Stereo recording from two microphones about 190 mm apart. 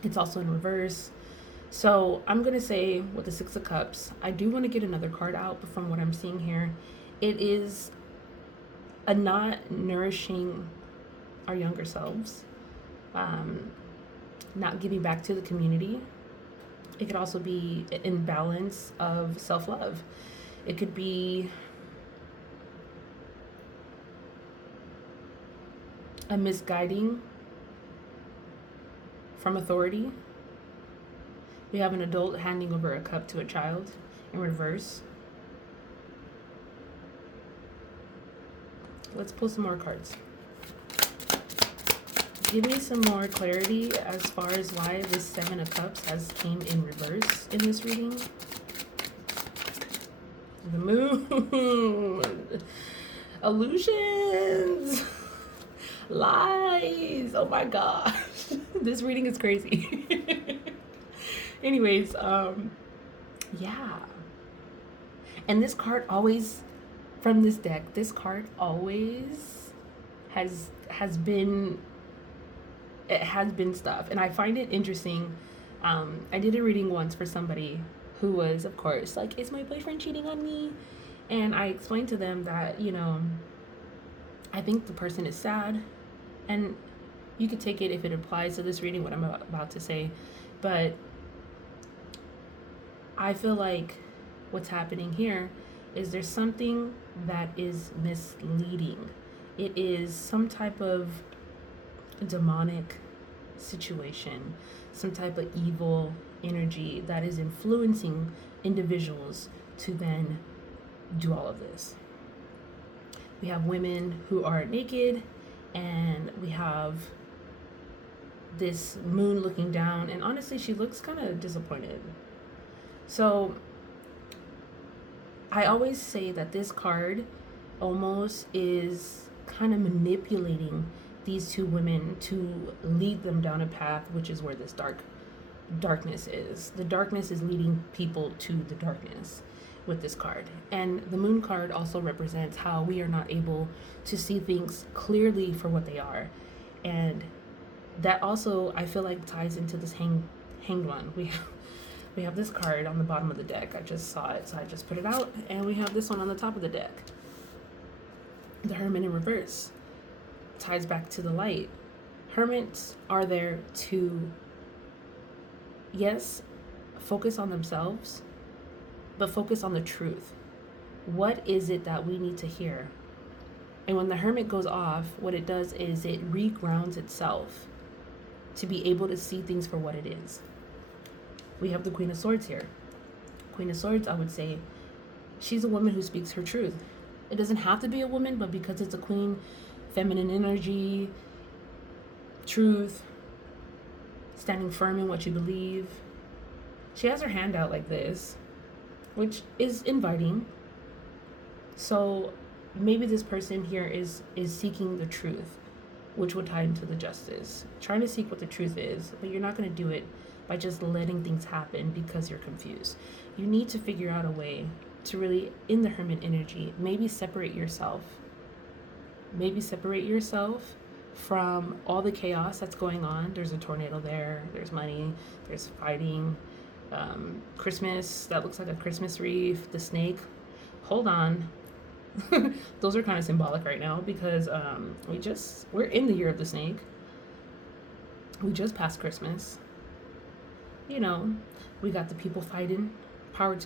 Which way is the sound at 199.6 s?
35° right (ahead or behind).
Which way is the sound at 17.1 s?
40° right (ahead or behind).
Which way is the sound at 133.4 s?
35° right (ahead or behind).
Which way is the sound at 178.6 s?
35° right (ahead or behind).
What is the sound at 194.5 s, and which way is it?
Speech, 40° right (ahead or behind).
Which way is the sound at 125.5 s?
40° right (ahead or behind).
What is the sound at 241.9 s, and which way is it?
Speech, 35° right (ahead or behind).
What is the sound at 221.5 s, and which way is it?
Speech, 35° right (ahead or behind).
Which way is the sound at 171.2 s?
35° right (ahead or behind).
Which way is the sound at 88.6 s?
35° right (ahead or behind).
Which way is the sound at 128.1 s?
40° right (ahead or behind).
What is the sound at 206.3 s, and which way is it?
A woman's voice, 35° right (ahead or behind).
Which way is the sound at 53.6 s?
35° right (ahead or behind).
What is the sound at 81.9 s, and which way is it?
Speech, 40° right (ahead or behind).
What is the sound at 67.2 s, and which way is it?
Speech, 40° right (ahead or behind).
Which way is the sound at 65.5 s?
35° right (ahead or behind).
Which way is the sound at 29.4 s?
40° right (ahead or behind).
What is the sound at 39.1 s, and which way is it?
Speech, 40° right (ahead or behind).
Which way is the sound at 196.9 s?
40° right (ahead or behind).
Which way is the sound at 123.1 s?
40° right (ahead or behind).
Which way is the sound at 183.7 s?
40° right (ahead or behind).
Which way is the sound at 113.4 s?
40° right (ahead or behind).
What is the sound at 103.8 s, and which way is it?
Speech, 40° right (ahead or behind).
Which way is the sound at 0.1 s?
40° right (ahead or behind).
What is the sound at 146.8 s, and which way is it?
A woman's voice, 35° right (ahead or behind).